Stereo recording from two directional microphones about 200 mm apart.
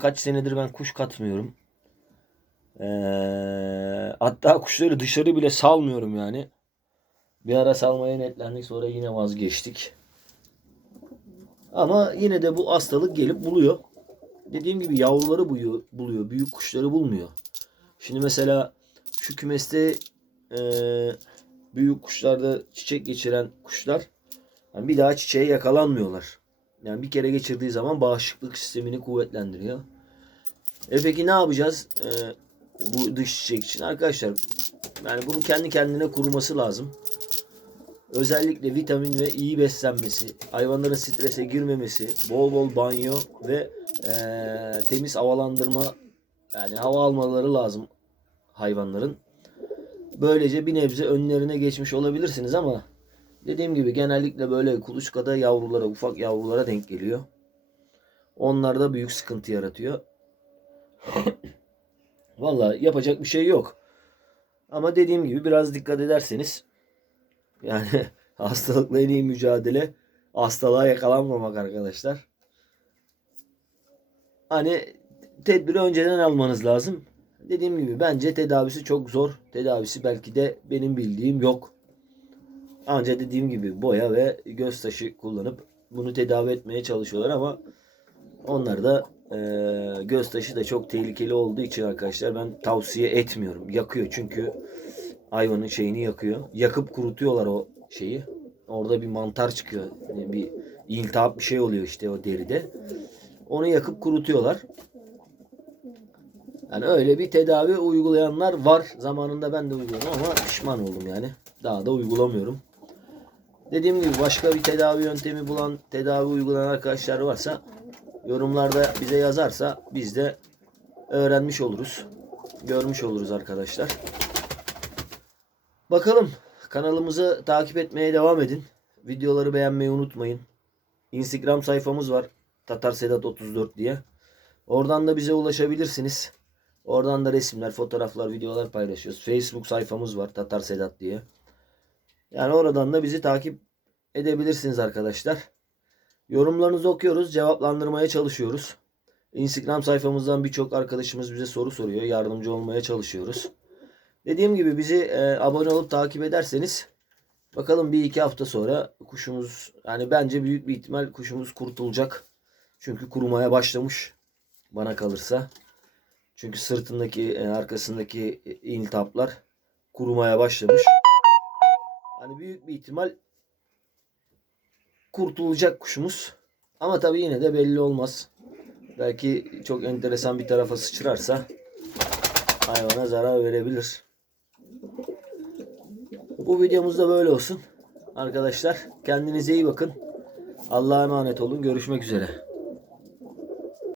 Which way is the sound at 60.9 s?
25° right (ahead or behind).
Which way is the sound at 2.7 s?
10° left (ahead or behind).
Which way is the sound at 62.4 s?
25° right (ahead or behind).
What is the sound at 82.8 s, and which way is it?
Speech, 15° right (ahead or behind).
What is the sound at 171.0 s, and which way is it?
Music, 55° right (ahead or behind).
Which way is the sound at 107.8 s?
15° right (ahead or behind).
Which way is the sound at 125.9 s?
20° right (ahead or behind).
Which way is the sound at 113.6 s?
20° right (ahead or behind).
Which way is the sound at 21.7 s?
25° right (ahead or behind).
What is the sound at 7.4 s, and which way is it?
Speech, 20° right (ahead or behind).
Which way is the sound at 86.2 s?
20° right (ahead or behind).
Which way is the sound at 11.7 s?
20° right (ahead or behind).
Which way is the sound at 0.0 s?
5° left (ahead or behind).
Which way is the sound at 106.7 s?
15° right (ahead or behind).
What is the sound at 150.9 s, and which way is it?
Speech, 20° right (ahead or behind).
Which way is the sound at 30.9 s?
20° right (ahead or behind).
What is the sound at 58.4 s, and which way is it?
Speech, 20° right (ahead or behind).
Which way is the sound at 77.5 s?
15° right (ahead or behind).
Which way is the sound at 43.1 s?
20° right (ahead or behind).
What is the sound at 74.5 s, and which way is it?
Speech, 15° right (ahead or behind).